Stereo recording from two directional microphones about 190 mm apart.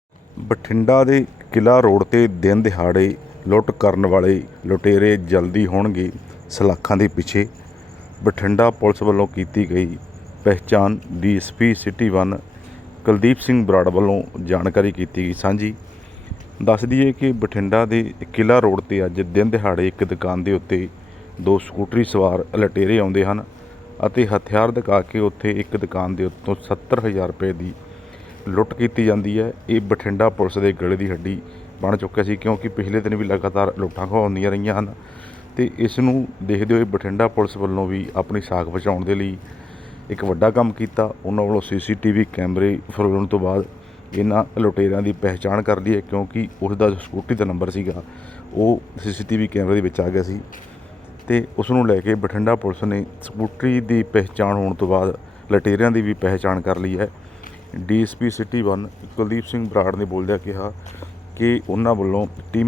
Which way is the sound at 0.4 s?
10° left (ahead or behind).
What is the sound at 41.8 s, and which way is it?
Speech, 10° left (ahead or behind).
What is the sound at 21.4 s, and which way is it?
Speech, 5° left (ahead or behind).